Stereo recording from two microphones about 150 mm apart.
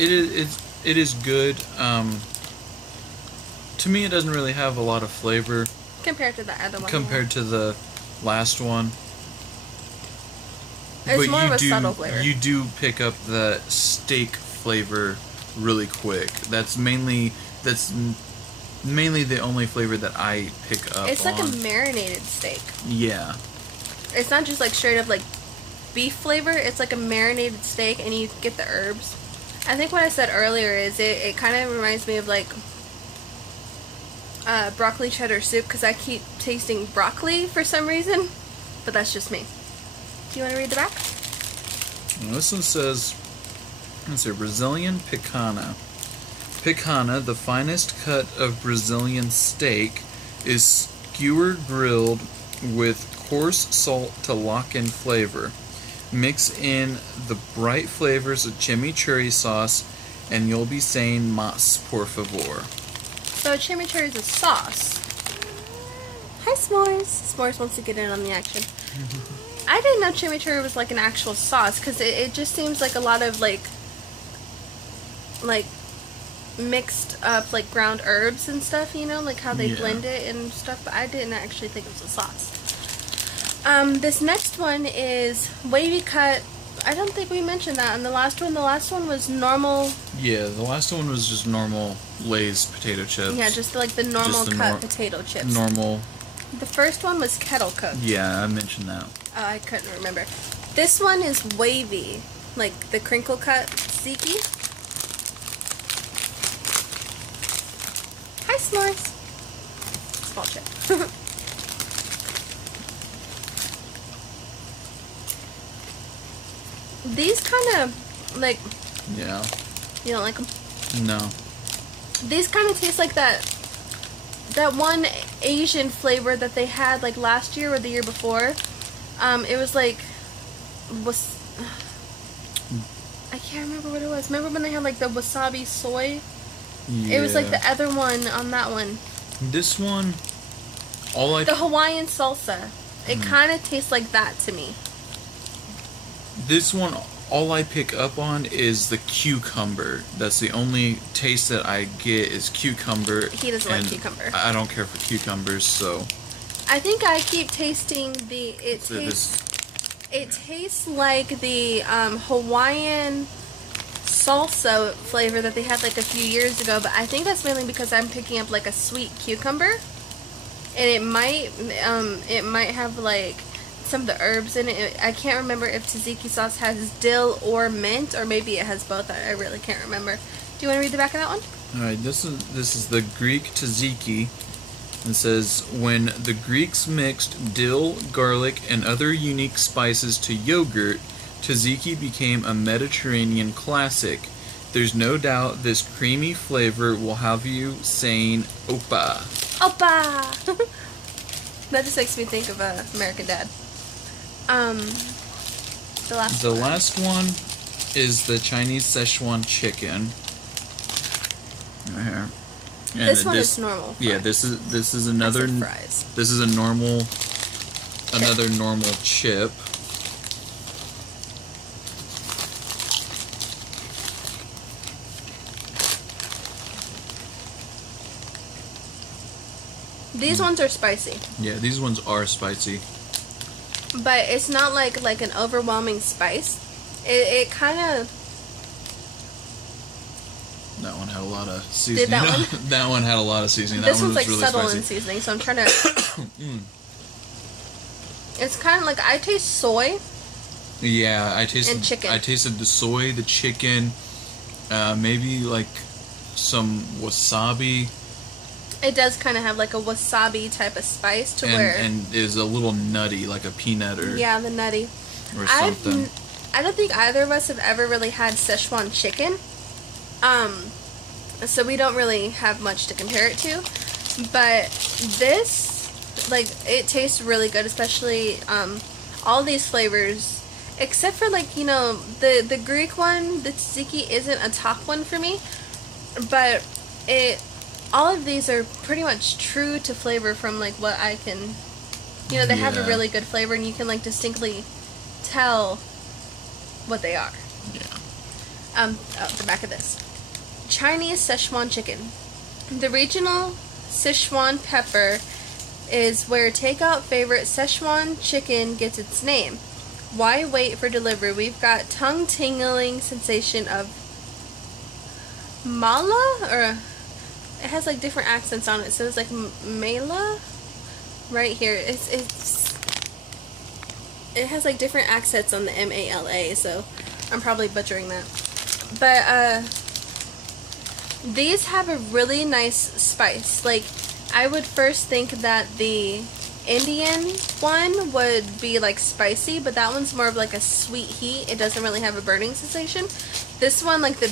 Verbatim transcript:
it is it's, it is good. Um, to me, it doesn't really have a lot of flavor compared to the other one. Compared to the last one. It's but more of a do, subtle flavor. You do pick up the steak flavor really quick. That's mainly that's mainly the only flavor that I pick up. It's like on. a marinated steak. Yeah. It's not just like straight up like beef flavor. It's like a marinated steak, and you get the herbs. I think what I said earlier is it, it kind of reminds me of like uh, broccoli cheddar soup, because I keep tasting broccoli for some reason, but that's just me. Do you want to read the back? Well, this one says, it's a Brazilian picanha. Picanha, the finest cut of Brazilian steak, is skewer grilled with coarse salt to lock in flavor. Mix in the bright flavors of chimichurri sauce, and you'll be saying mas por favor. So chimichurri is a sauce. Hi, S'mores. S'mores wants to get in on the action. I didn't know chimichurri was like an actual sauce, because it, it just seems like a lot of like like mixed up like ground herbs and stuff, you know, like how they yeah. blend it and stuff, but I didn't actually think it was a sauce. Um, this next one is wavy cut. I don't think we mentioned that on the last one. The last one was normal. Yeah, the last one was just normal Lay's potato chips. Yeah, just like the normal the cut nor- potato chips. Normal. The first one was kettle cooked. Yeah, I mentioned that. Oh, I couldn't remember. This one is wavy, like the crinkle cut tzatziki. Hi, S'mores. Small chip. These kind of, like... Yeah. You don't like them? No. These kind of taste like that that one Asian flavor that they had, like, last year or the year before. Um, it was, like... was I can't remember what it was. Remember when they had, like, the wasabi soy? Yeah. It was, like, the other one on that one. This one... all I... The Hawaiian salsa. It mm. kind of tastes like that to me. This one, all I pick up on is the cucumber. That's the only taste that I get is cucumber. He doesn't like cucumber. I don't care for cucumbers, so... I think I keep tasting the... It so tastes... This, it tastes like the um, Hawaiian salsa flavor that they had like a few years ago, but I think that's mainly because I'm picking up like a sweet cucumber. And it might... Um, it might have like... some of the herbs in it. I can't remember if tzatziki sauce has dill or mint, or maybe it has both. I really can't remember. Do you want to read the back of that one? All right, this is this is the Greek tzatziki. It says, when the Greeks mixed dill, garlic, and other unique spices to yogurt, tzatziki became a Mediterranean classic. There's no doubt this creamy flavor will have you saying "Opa." Opa! That just makes me think of uh, American Dad. Um, the last the one. The last one is the Chinese Szechuan chicken. Right here. And this one this, is normal. Fries. Yeah, this is this is another. Fries. This is a normal, another normal chip. These ones are spicy. Yeah, these ones are spicy. But it's not like like an overwhelming spice. It, it kind of. That one had a lot of seasoning. Did that one? That one had a lot of seasoning. This that one's one was like really subtle spicy. In seasoning, so I'm trying to. mm. It's kind of like I taste soy. Yeah, I tasted. And chicken. I tasted the soy, the chicken, uh, maybe like some wasabi. It does kind of have like a wasabi type of spice to and, where... And is a little nutty, like a peanut or... Yeah, the nutty. Or something. I've, I don't think either of us have ever really had Szechuan chicken. Um, so we don't really have much to compare it to. But this, like, it tastes really good, especially um, all these flavors. Except for, like, you know, the, the Greek one, the tzatziki isn't a top one for me. But it... All of these are pretty much true to flavor from, like, what I can... You know, they yeah. have a really good flavor, and you can, like, distinctly tell what they are. Yeah. Um, oh, the back of this. Chinese Szechuan chicken. The regional Sichuan pepper is where takeout favorite Szechuan chicken gets its name. Why wait for delivery? We've got tongue-tingling sensation of mala, or... It has like different accents on it, so it's like mela right here. It's it's it has like different accents on the M A L A, so I'm probably butchering that. But uh, these have a really nice spice. Like, I would first think that the Indian one would be like spicy, but that one's more of like a sweet heat. It doesn't really have a burning sensation. This one, like the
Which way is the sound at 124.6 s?
15° right (ahead or behind).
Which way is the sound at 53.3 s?
25° left (ahead or behind).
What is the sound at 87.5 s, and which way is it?
Speech, 10° right (ahead or behind).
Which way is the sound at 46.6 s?
20° left (ahead or behind).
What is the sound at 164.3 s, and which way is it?
Speech, 15° right (ahead or behind).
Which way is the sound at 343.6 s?
10° right (ahead or behind).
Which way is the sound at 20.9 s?
10° right (ahead or behind).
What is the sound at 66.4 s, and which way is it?
Speech, 30° right (ahead or behind).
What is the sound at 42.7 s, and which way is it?
Speech, 25° left (ahead or behind).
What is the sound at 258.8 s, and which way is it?
A woman's voice, 10° right (ahead or behind).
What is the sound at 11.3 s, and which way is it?
Speech, 15° right (ahead or behind).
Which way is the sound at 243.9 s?
10° right (ahead or behind).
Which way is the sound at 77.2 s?
15° right (ahead or behind).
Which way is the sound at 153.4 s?
15° right (ahead or behind).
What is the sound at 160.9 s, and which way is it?
Speech, 15° right (ahead or behind).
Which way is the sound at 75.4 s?
25° right (ahead or behind).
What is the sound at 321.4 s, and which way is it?
Speech, 10° right (ahead or behind).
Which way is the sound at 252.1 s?
35° left (ahead or behind).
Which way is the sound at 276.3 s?
10° right (ahead or behind).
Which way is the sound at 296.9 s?
10° right (ahead or behind).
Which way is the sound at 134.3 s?
5° right (ahead or behind).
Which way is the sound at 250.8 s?
35° left (ahead or behind).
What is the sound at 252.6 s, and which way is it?
Speech, 35° left (ahead or behind).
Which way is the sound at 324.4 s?
45° right (ahead or behind).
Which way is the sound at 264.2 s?
15° right (ahead or behind).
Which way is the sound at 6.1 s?
10° right (ahead or behind).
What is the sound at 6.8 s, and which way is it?
Speech, 25° left (ahead or behind).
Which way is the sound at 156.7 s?
10° right (ahead or behind).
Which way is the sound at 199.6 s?
15° right (ahead or behind).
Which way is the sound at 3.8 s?
25° left (ahead or behind).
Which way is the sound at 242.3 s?
35° left (ahead or behind).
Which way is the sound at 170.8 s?
10° right (ahead or behind).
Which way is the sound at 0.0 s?
25° left (ahead or behind).